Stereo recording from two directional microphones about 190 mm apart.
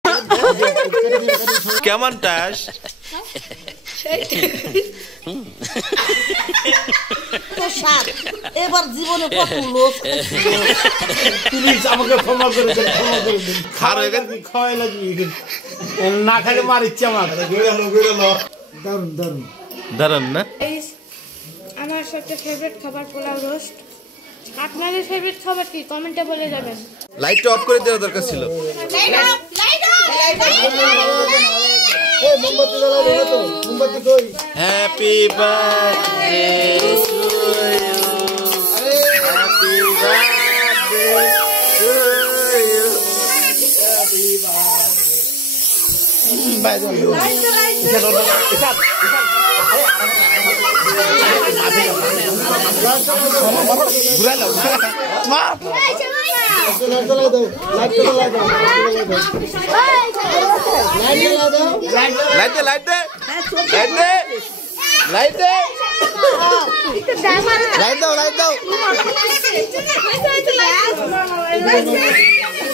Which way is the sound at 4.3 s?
30° left (ahead or behind).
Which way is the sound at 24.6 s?
45° left (ahead or behind).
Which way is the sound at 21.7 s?
45° left (ahead or behind).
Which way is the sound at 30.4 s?
25° left (ahead or behind).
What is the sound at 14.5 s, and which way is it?
A man's voice, 25° left (ahead or behind).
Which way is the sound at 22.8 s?
45° left (ahead or behind).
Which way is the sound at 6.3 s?
30° right (ahead or behind).